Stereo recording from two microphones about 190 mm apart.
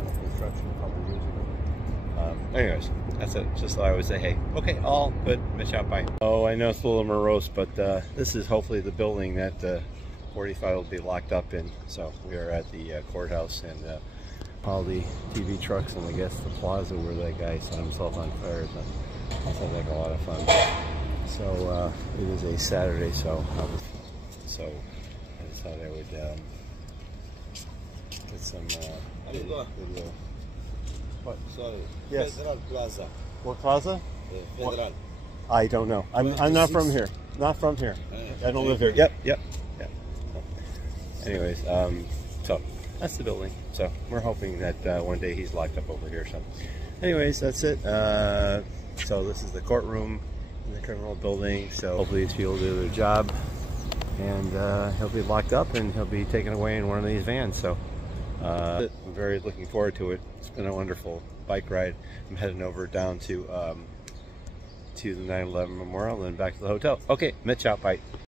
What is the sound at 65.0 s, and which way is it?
Speech, 5° right (ahead or behind).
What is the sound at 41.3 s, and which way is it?
Speech, 10° right (ahead or behind).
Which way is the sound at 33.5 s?
20° right (ahead or behind).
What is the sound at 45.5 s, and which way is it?
Speech, 5° right (ahead or behind).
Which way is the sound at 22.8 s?
10° right (ahead or behind).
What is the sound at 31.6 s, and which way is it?
Speech, 35° right (ahead or behind).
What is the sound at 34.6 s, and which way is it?
Speech, 40° right (ahead or behind).